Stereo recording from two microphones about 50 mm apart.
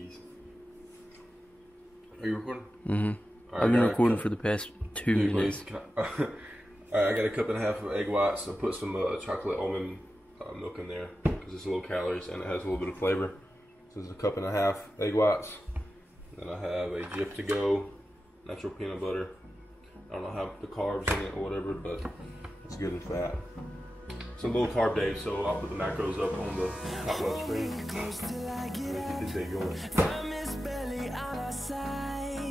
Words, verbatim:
Are you recording? Mm-hmm. Right, I've been recording for the past two Dude, minutes. I, Alright, I got a cup and a half of egg whites, so put some uh, chocolate almond uh, milk in there because it's low calories and it has a little bit of flavor. So this is a cup and a half egg whites. Then I have a Jif to go natural peanut butter. I don't know how the carbs in it or whatever, but it's good and fat. It's a low carb day, so I'll put the macros up on the top left screen and get this day going.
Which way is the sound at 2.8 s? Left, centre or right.
Left.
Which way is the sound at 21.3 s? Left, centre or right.
Centre.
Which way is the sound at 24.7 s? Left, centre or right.
Centre.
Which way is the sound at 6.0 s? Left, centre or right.
Right.